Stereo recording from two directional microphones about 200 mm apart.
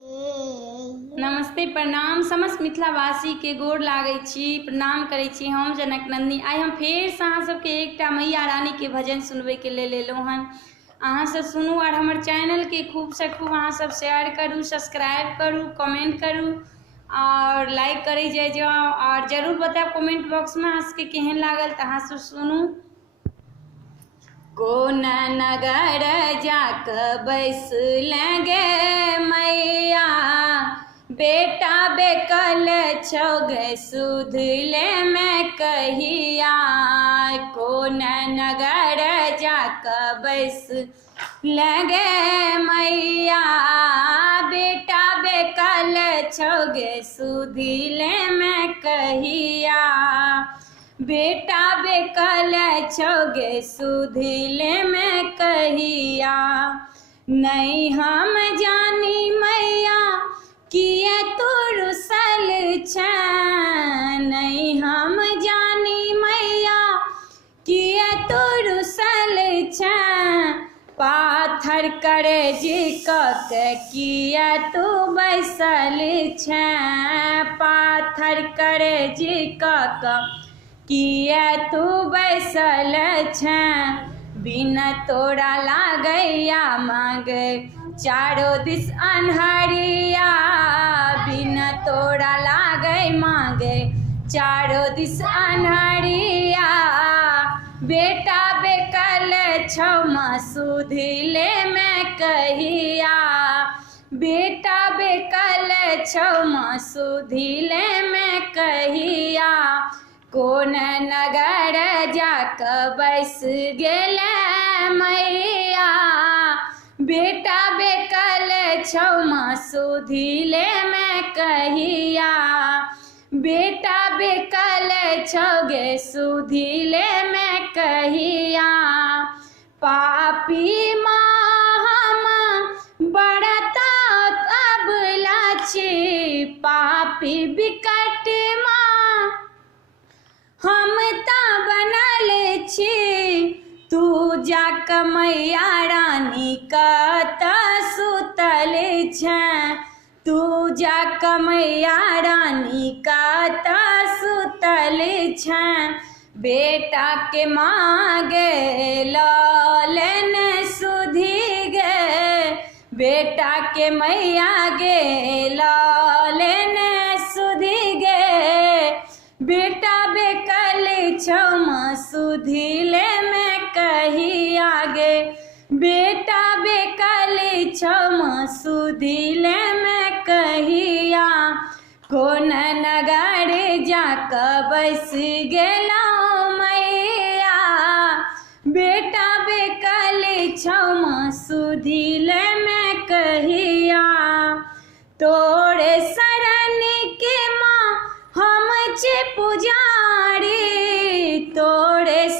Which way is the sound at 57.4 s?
5° right (ahead or behind).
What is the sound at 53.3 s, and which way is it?
Music, centre (ahead or behind).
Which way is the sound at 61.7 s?
45° right (ahead or behind).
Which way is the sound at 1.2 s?
5° right (ahead or behind).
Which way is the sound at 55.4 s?
5° right (ahead or behind).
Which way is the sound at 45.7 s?
45° right (ahead or behind).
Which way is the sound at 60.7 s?
5° right (ahead or behind).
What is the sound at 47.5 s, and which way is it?
Music, 5° right (ahead or behind).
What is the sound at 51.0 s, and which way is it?
Music, 5° right (ahead or behind).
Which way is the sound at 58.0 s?
50° right (ahead or behind).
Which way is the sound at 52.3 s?
45° right (ahead or behind).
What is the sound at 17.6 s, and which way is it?
A woman's voice, 10° right (ahead or behind).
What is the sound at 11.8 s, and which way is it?
A woman's voice, 10° right (ahead or behind).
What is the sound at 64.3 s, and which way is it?
Child singing, 5° right (ahead or behind).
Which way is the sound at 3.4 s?
5° right (ahead or behind).